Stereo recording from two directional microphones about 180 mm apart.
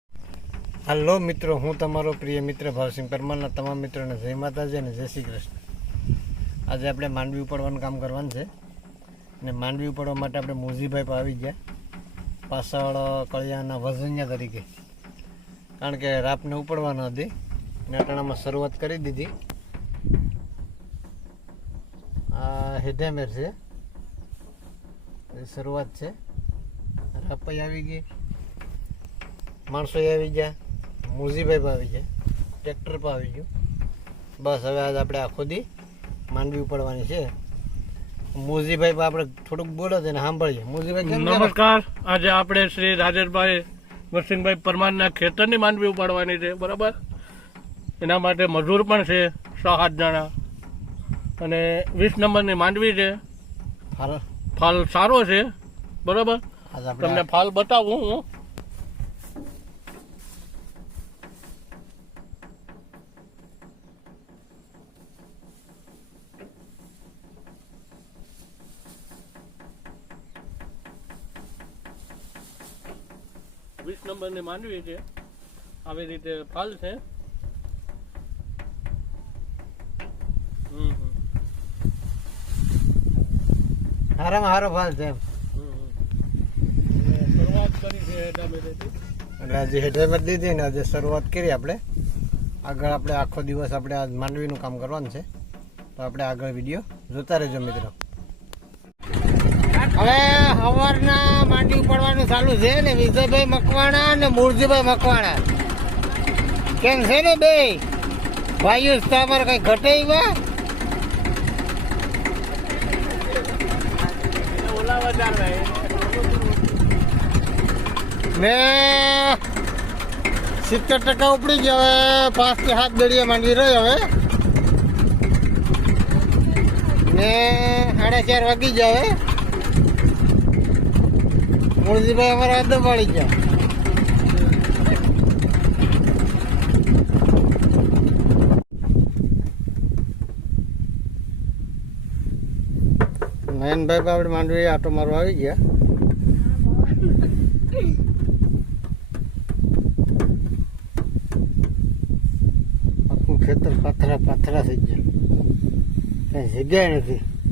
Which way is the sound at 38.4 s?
5° left (ahead or behind).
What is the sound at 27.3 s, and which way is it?
Speech, 50° left (ahead or behind).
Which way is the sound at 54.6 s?
Centre (ahead or behind).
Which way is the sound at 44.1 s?
15° right (ahead or behind).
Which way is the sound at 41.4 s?
10° right (ahead or behind).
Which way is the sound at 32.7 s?
35° left (ahead or behind).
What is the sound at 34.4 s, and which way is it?
Speech, 5° right (ahead or behind).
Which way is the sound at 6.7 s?
Centre (ahead or behind).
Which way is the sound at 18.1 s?
15° left (ahead or behind).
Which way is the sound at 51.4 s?
10° right (ahead or behind).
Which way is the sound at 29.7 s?
Centre (ahead or behind).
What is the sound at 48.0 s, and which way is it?
Speech, 10° right (ahead or behind).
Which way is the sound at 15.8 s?
Centre (ahead or behind).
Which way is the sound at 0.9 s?
15° right (ahead or behind).